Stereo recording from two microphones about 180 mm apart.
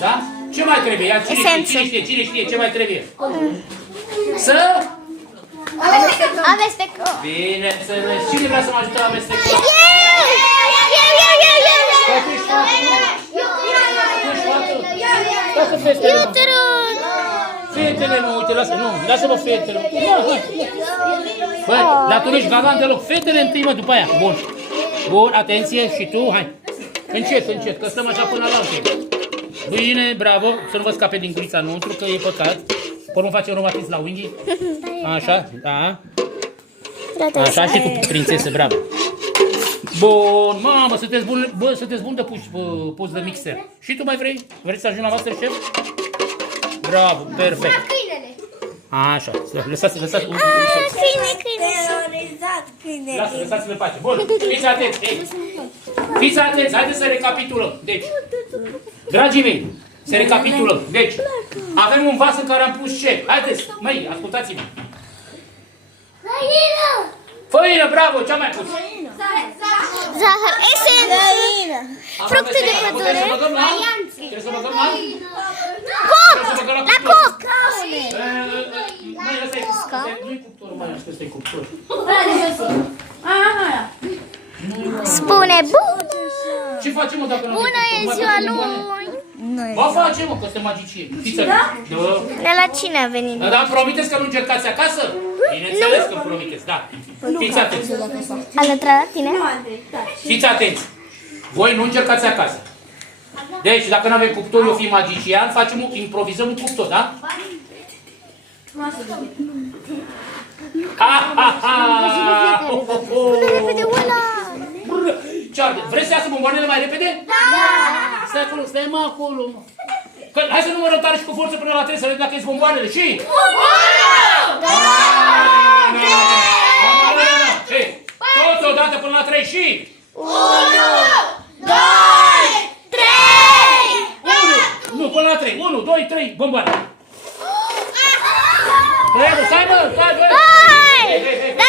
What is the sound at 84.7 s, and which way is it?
A woman's voice, 15° left (ahead or behind).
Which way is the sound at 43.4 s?
50° right (ahead or behind).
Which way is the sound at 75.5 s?
10° right (ahead or behind).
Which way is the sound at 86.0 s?
35° left (ahead or behind).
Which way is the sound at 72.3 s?
15° right (ahead or behind).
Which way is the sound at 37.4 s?
35° right (ahead or behind).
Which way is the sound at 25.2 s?
45° right (ahead or behind).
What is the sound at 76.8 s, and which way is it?
Speech, 10° right (ahead or behind).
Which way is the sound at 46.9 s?
45° right (ahead or behind).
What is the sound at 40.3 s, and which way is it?
Speech, 55° right (ahead or behind).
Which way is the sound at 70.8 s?
20° right (ahead or behind).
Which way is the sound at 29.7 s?
60° right (ahead or behind).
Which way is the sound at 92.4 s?
5° left (ahead or behind).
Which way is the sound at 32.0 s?
40° right (ahead or behind).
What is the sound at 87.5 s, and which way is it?
A child's voice, 5° right (ahead or behind).